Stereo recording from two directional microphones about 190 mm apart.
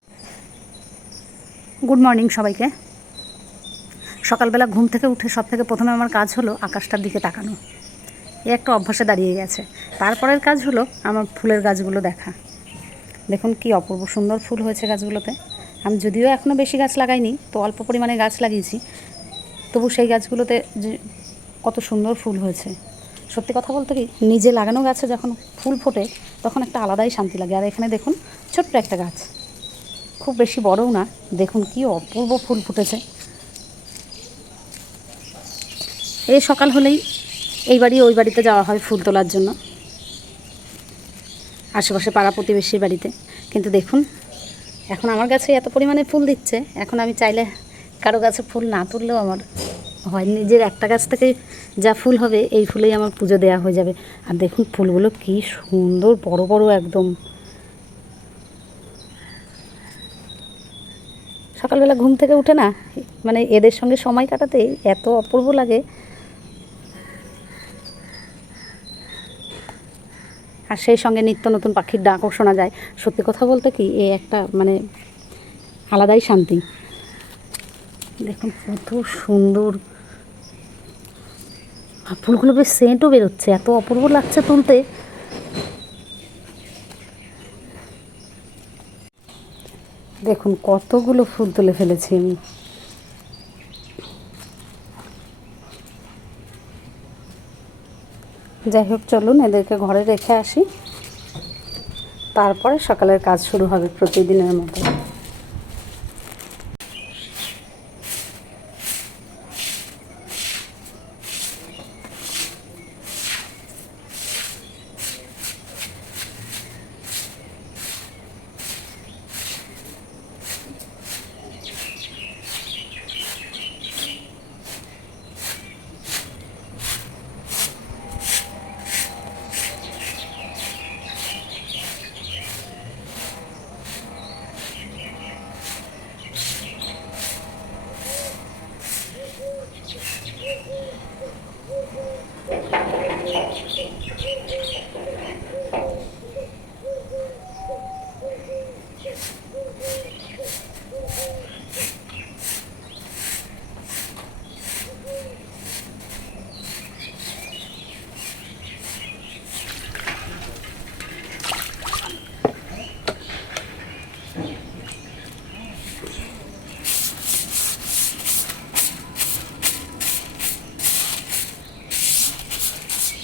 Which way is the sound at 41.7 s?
Centre (ahead or behind).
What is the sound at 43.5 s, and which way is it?
A woman's voice, centre (ahead or behind).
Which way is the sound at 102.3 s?
10° left (ahead or behind).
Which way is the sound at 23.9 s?
35° right (ahead or behind).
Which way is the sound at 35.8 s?
20° right (ahead or behind).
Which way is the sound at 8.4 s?
15° right (ahead or behind).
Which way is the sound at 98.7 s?
15° left (ahead or behind).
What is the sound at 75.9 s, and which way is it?
Speech, 30° left (ahead or behind).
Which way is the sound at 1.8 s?
10° right (ahead or behind).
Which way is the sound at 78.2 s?
Centre (ahead or behind).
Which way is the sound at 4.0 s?
15° right (ahead or behind).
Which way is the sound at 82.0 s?
10° left (ahead or behind).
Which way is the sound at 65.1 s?
5° left (ahead or behind).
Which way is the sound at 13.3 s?
10° right (ahead or behind).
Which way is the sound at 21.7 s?
Centre (ahead or behind).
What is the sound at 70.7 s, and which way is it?
Speech, centre (ahead or behind).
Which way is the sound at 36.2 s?
10° right (ahead or behind).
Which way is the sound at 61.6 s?
10° left (ahead or behind).